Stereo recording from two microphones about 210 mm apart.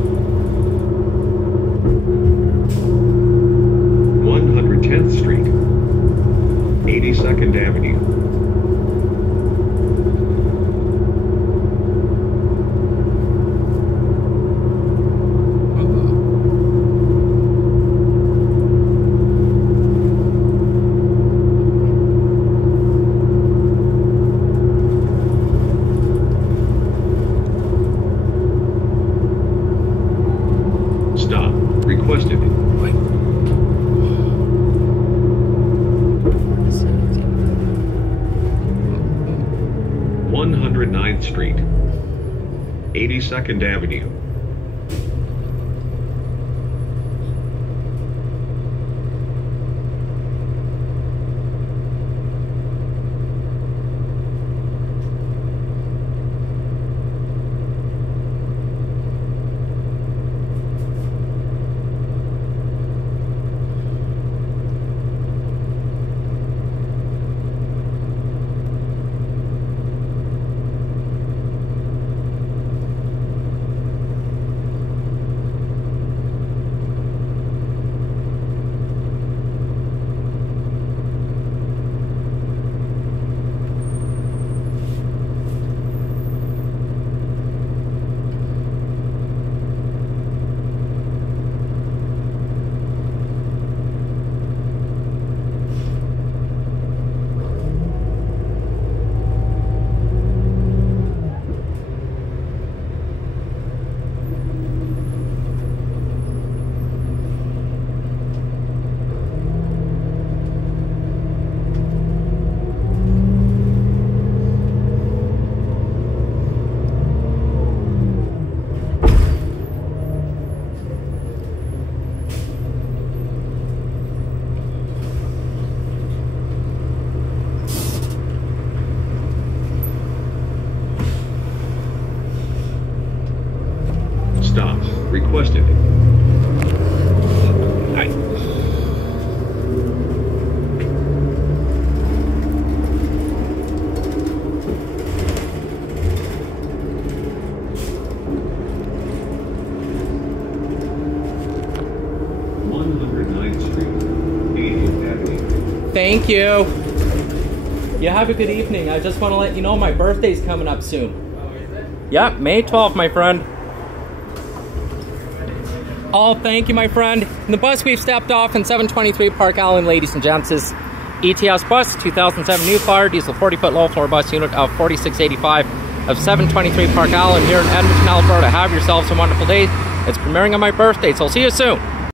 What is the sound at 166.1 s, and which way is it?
Speech, 35° right (ahead or behind).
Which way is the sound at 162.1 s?
10° right (ahead or behind).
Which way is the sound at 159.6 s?
40° right (ahead or behind).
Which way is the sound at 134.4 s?
5° left (ahead or behind).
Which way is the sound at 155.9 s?
30° right (ahead or behind).